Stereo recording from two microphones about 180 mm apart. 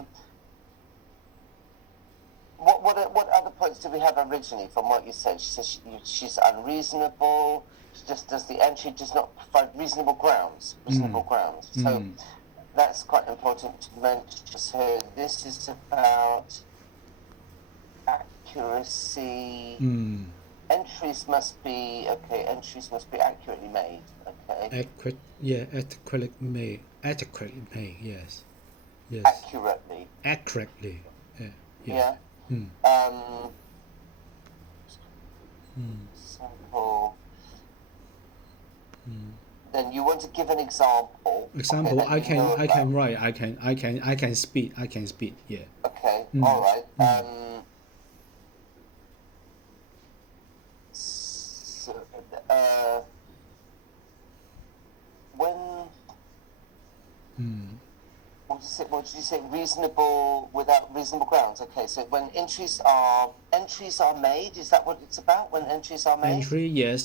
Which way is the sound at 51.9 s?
55° right (ahead or behind).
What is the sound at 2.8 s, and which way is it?
A man's voice, 50° right (ahead or behind).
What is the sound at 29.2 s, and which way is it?
Speech, 55° right (ahead or behind).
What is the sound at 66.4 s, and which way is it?
Speech, 55° left (ahead or behind).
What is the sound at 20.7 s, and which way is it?
A man's voice, 60° right (ahead or behind).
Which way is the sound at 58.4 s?
55° right (ahead or behind).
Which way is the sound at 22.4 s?
60° right (ahead or behind).